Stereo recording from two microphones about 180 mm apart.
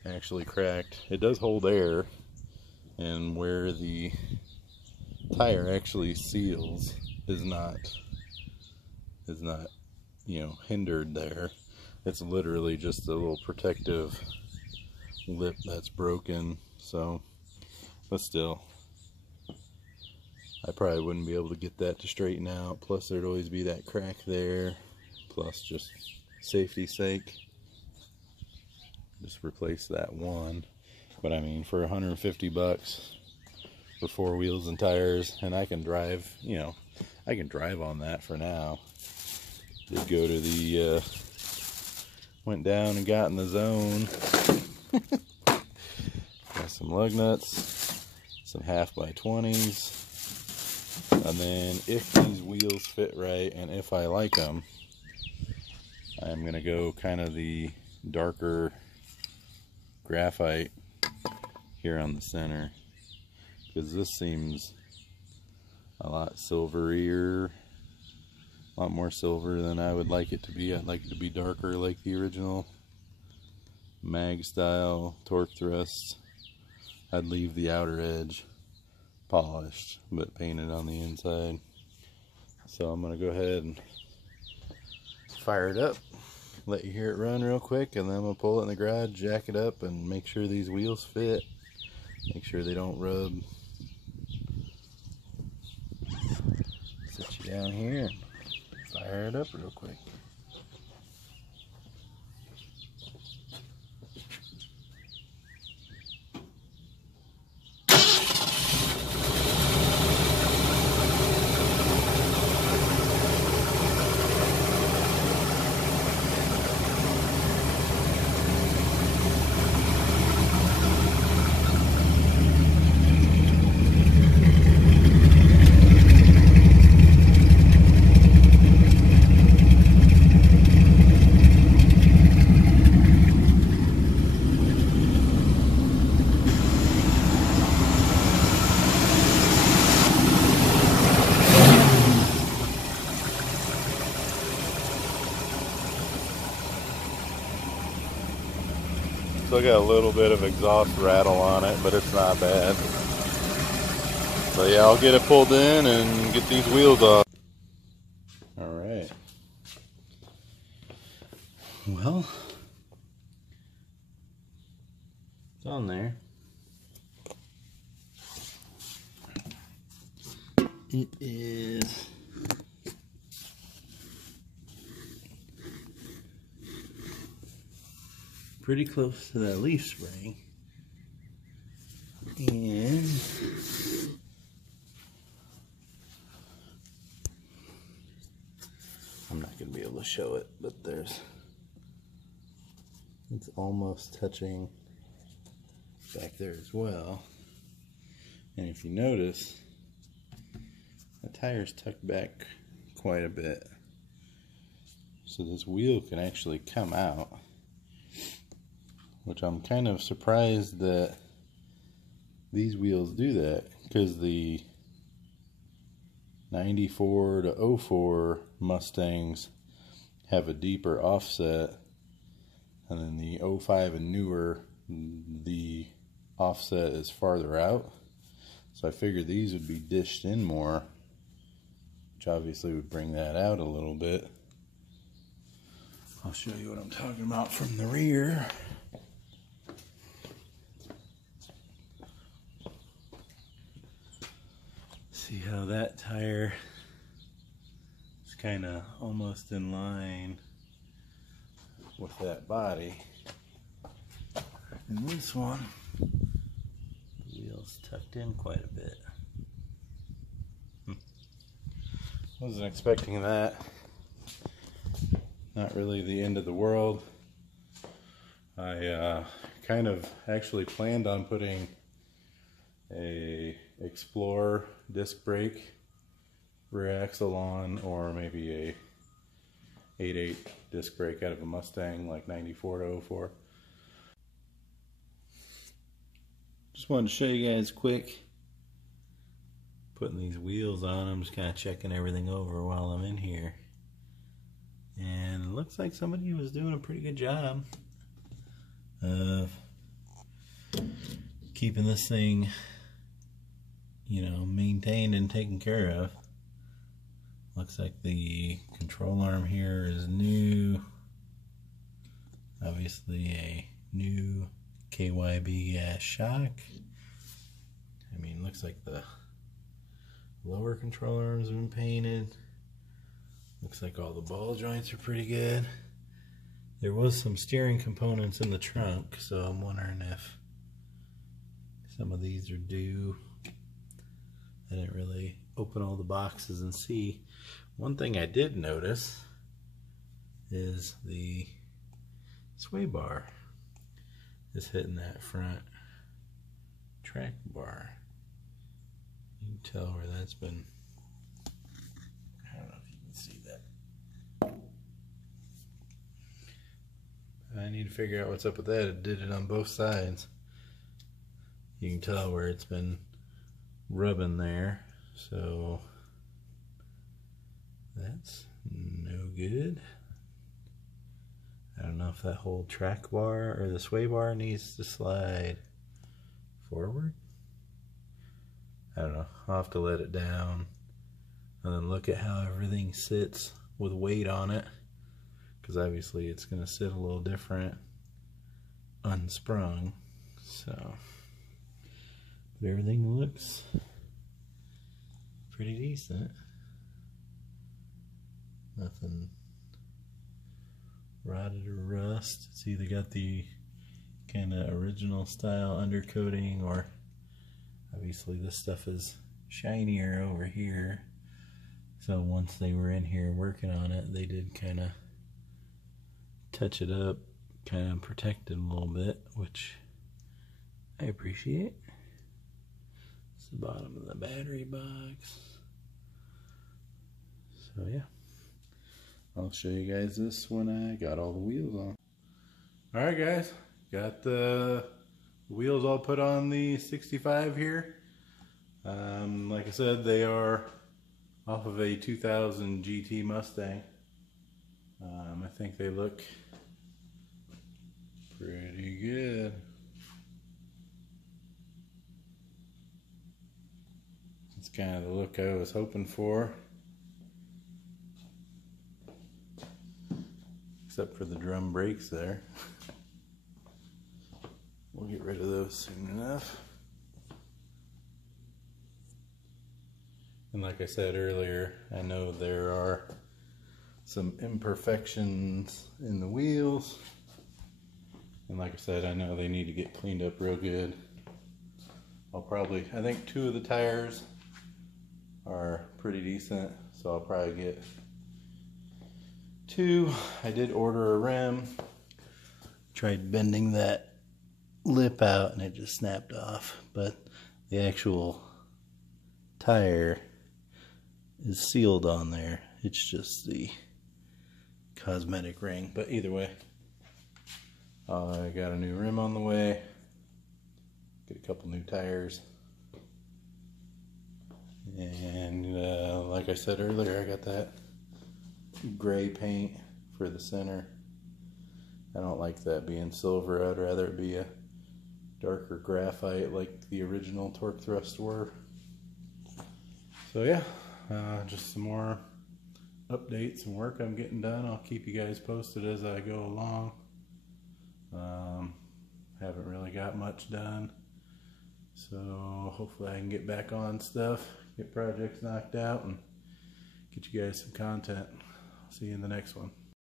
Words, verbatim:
actually cracked. It does hold air, and where the tire actually seals is not is not you know hindered there. It's literally just a little protective lip that's broken. So, but still, I probably wouldn't be able to get that to straighten out. Plus there'd always be that crack there, plus just safety's sake, just replace that one. But I mean, for a hundred and fifty bucks for four wheels and tires, and I can drive, you know, I can drive on that for now. Did go to the, uh, went down and got in the zone. Got some lug nuts, some half by twenties, and then if these wheels fit right, and if I like them, I'm gonna go kind of the darker graphite here on the center, because this seems a lot silverier, a lot more silver than I would like it to be. I'd like it to be darker like the original mag style torque thrust. I'd leave the outer edge polished but painted on the inside. So I'm gonna go ahead and fire it up, let you hear it run real quick, and then I'm gonna pull it in the garage, jack it up, and make sure these wheels fit, make sure they don't rub. Sit you down here and fire it up real quick. Still got a little bit of exhaust rattle on it, but it's not bad. So yeah, I'll get it pulled in and get these wheels off. Alright. Well, it's on there. It is pretty close to that leaf spring, and I'm not going to be able to show it, but there's, it's almost touching back there as well. And if you notice, the tire's tucked back quite a bit, so this wheel can actually come out, which I'm kind of surprised that these wheels do that, because the ninety-four to oh four Mustangs have a deeper offset, and then the oh five and newer, the offset is farther out. So I figured these would be dished in more, which obviously would bring that out a little bit. I'll show you what I'm talking about from the rear. See how that tire is kind of almost in line with that body. And this one, the wheel's tucked in quite a bit. Hmm. Wasn't expecting that. Not really the end of the world. I uh, kind of actually planned on putting a Explorer disc brake rear axle on, or maybe a eight eight disc brake out of a Mustang like ninety-four to oh four. Just wanted to show you guys quick, putting these wheels on. I'm just kind of checking everything over while I'm in here, and it looks like somebody was doing a pretty good job of keeping this thing, you know, maintained and taken care of. Looks like the control arm here is new. Obviously a new K Y B gas shock. I mean, looks like the lower control arms have been painted. Looks like all the ball joints are pretty good. There was some steering components in the trunk, so I'm wondering if some of these are due. I didn't really open all the boxes and see. One thing I did notice is the sway bar is hitting that front track bar. You can tell where that's been, I don't know if you can see that. I need to figure out what's up with that. It did it on both sides. You can tell where it's been rubbing there, so that's no good. I don't know if that whole track bar or the sway bar needs to slide forward. I don't know. I'll have to let it down and then look at how everything sits with weight on it, because obviously it's going to sit a little different unsprung. So, but everything looks pretty decent. Nothing rotted or rust. It's either got the kind of original style undercoating, or obviously this stuff is shinier over here. So once they were in here working on it, they did kind of touch it up, kind of protect it a little bit, which I appreciate. It's the bottom of the battery box. So yeah, I'll show you guys this when I got all the wheels on. Alright guys, got the wheels all put on the sixty-five here. Um, like I said, they are off of a two thousand G T Mustang. Um, I think they look pretty good. It's kind of the look I was hoping for. Except for the drum brakes there. We'll get rid of those soon enough. And like I said earlier, I know there are some imperfections in the wheels. And like I said, I know they need to get cleaned up real good. I'll probably, I think two of the tires are pretty decent, so I'll probably get two. I did order a rim. Tried bending that lip out and it just snapped off, but the actual tire is sealed on there. It's just the cosmetic ring, but either way, uh, I got a new rim on the way. Get a couple new tires, and uh, like I said earlier, I got that gray paint for the center. I don't like that being silver. I'd rather it be a darker graphite like the original Torque Thrust were. So yeah, uh, just some more updates and work I'm getting done. I'll keep you guys posted as I go along. Um, haven't really got much done, so hopefully I can get back on stuff, get projects knocked out, and get you guys some content. See you in the next one.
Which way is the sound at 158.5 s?
40° right (ahead or behind).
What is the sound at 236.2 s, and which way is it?
Speech, 20° left (ahead or behind).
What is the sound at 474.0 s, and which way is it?
Speech, 20° left (ahead or behind).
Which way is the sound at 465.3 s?
30° left (ahead or behind).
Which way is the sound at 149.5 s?
5° left (ahead or behind).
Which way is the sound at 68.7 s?
20° left (ahead or behind).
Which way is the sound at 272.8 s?
15° left (ahead or behind).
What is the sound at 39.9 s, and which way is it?
Speech, 25° left (ahead or behind).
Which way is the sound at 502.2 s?
15° left (ahead or behind).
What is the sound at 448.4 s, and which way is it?
Speech, 45° left (ahead or behind).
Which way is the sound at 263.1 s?
Centre (ahead or behind).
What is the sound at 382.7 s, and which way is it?
Speech, 10° right (ahead or behind).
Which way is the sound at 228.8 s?
25° left (ahead or behind).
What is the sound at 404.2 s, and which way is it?
Speech, 35° left (ahead or behind).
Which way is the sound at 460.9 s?
5° left (ahead or behind).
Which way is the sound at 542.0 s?
15° left (ahead or behind).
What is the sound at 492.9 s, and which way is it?
Speech, 5° left (ahead or behind).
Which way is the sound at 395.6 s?
45° left (ahead or behind).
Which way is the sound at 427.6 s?
20° right (ahead or behind).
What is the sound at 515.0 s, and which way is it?
Speech, 25° left (ahead or behind).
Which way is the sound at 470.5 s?
25° left (ahead or behind).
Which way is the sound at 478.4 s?
25° right (ahead or behind).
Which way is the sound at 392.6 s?
45° right (ahead or behind).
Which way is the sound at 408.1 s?
35° right (ahead or behind).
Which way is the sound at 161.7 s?
35° right (ahead or behind).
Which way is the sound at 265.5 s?
40° left (ahead or behind).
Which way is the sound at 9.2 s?
15° right (ahead or behind).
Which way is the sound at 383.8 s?
Centre (ahead or behind).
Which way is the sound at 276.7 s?
20° left (ahead or behind).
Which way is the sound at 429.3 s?
20° right (ahead or behind).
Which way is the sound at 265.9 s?
20° left (ahead or behind).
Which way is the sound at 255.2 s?
10° left (ahead or behind).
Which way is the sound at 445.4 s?
15° left (ahead or behind).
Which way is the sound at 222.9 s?
30° left (ahead or behind).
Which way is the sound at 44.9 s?
15° left (ahead or behind).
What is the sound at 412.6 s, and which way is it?
Speech, 60° right (ahead or behind).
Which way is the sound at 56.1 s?
10° left (ahead or behind).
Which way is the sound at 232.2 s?
20° left (ahead or behind).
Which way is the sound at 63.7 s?
15° left (ahead or behind).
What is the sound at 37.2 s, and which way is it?
Speech, 10° left (ahead or behind).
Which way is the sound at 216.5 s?
30° left (ahead or behind).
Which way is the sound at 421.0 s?
10° right (ahead or behind).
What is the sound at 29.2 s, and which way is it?
Speech, 10° right (ahead or behind).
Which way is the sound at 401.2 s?
5° right (ahead or behind).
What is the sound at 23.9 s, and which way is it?
Speech, 15° right (ahead or behind).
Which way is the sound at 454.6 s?
35° left (ahead or behind).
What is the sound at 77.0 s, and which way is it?
Speech, 20° left (ahead or behind).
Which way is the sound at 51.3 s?
20° left (ahead or behind).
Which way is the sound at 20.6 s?
5° right (ahead or behind).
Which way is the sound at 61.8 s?
10° left (ahead or behind).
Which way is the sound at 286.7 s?
35° right (ahead or behind).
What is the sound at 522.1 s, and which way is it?
Speech, 20° left (ahead or behind).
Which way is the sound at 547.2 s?
15° left (ahead or behind).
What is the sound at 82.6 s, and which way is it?
Speech, 15° left (ahead or behind).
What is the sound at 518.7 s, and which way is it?
Speech, 20° left (ahead or behind).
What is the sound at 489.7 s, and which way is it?
Speech, 5° left (ahead or behind).